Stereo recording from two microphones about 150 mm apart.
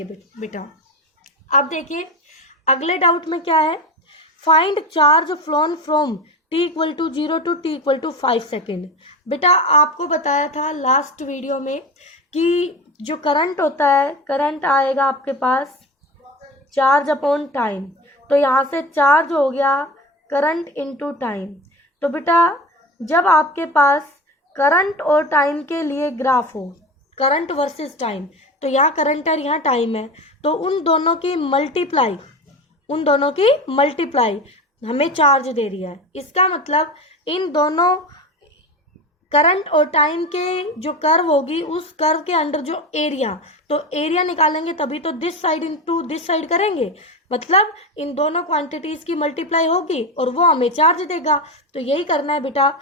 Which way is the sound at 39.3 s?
40° left (ahead or behind).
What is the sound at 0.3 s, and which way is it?
A woman's voice, 55° left (ahead or behind).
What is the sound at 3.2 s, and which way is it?
A woman's voice, 30° left (ahead or behind).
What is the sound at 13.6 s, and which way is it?
A woman's voice, 15° left (ahead or behind).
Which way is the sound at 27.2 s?
40° left (ahead or behind).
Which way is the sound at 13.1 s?
35° left (ahead or behind).